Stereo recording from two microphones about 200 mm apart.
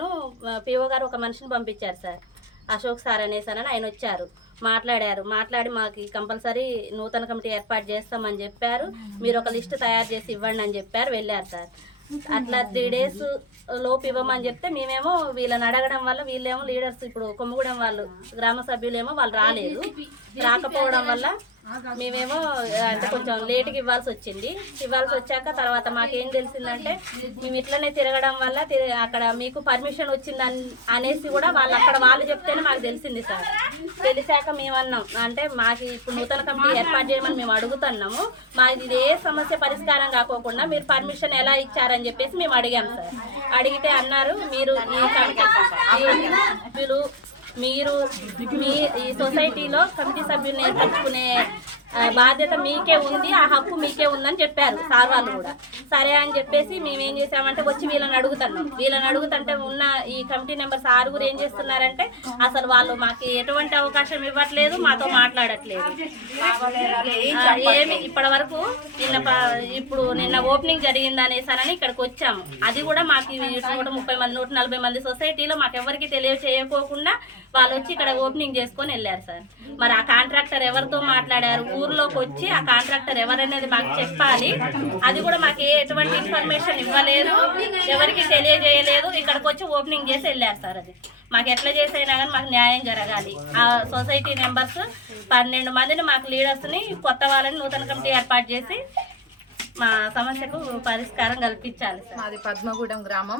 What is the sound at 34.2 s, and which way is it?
A woman's voice, 15° right (ahead or behind).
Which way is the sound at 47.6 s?
20° right (ahead or behind).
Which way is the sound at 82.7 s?
10° right (ahead or behind).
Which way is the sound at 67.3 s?
10° right (ahead or behind).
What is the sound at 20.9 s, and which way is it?
A woman's voice, 20° right (ahead or behind).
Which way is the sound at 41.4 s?
25° right (ahead or behind).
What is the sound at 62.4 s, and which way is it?
A woman's voice, 25° right (ahead or behind).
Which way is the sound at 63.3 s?
10° right (ahead or behind).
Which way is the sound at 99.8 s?
10° right (ahead or behind).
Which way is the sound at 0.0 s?
25° right (ahead or behind).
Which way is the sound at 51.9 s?
25° right (ahead or behind).